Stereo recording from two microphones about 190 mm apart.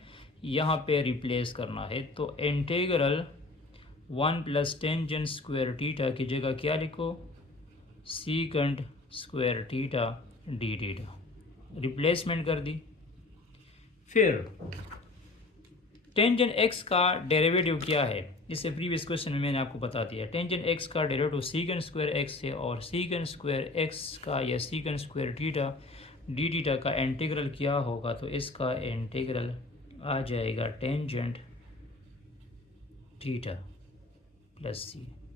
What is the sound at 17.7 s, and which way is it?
Speech, 30° left (ahead or behind).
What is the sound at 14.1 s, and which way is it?
Speech, 40° left (ahead or behind).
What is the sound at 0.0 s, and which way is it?
Speech, 30° left (ahead or behind).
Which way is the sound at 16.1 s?
30° left (ahead or behind).